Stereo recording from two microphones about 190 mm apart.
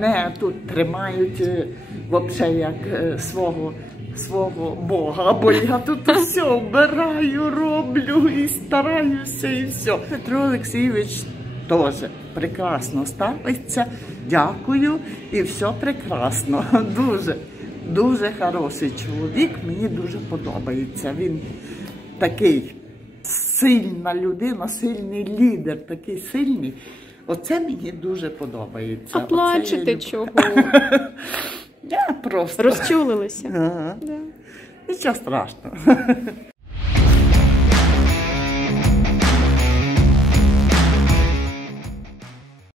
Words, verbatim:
Не, тут тримають взагалі як свого, свого Бога, бо я тут все вбираю, роблю і стараюся, і все. Петро Олексійович теж прекрасно ставиться, дякую, і все прекрасно, дуже, дуже хороший чоловік, мені дуже подобається, він такий сильна людина, сильний лідер, такий сильний. Оце мені дуже подобається. А плачете чого? Я просто... Розчулилися? Ага. Да. Нічого страшного.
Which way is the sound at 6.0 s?
10° right (ahead or behind).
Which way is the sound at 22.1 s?
10° left (ahead or behind).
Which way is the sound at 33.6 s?
15° left (ahead or behind).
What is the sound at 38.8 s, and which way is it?
Music, centre (ahead or behind).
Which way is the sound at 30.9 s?
10° left (ahead or behind).